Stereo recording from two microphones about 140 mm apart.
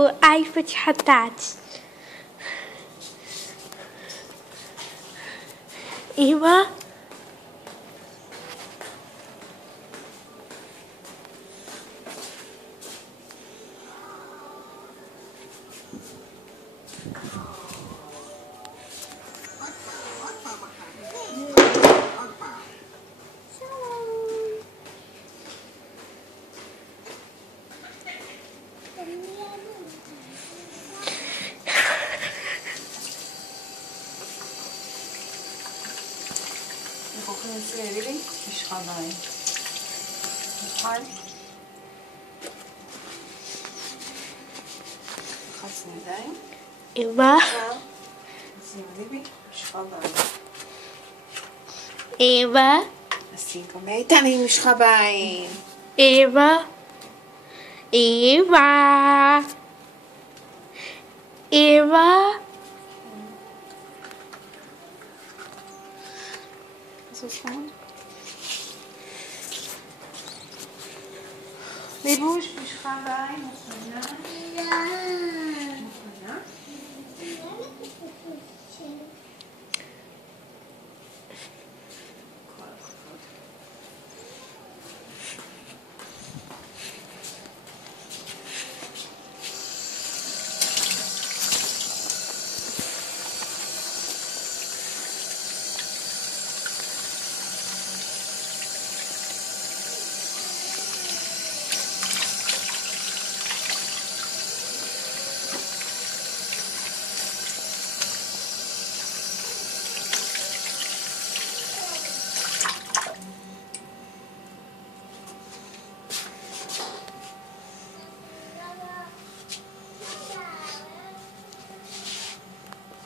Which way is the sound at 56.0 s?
Centre (ahead or behind).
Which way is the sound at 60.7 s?
Centre (ahead or behind).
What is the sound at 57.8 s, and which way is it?
Speech, centre (ahead or behind).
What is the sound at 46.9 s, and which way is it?
Speech, centre (ahead or behind).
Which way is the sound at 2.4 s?
10° right (ahead or behind).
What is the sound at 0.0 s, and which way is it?
A woman's voice, 5° left (ahead or behind).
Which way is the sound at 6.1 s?
5° left (ahead or behind).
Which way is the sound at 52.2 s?
Centre (ahead or behind).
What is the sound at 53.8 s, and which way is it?
A woman's voice, 65° right (ahead or behind).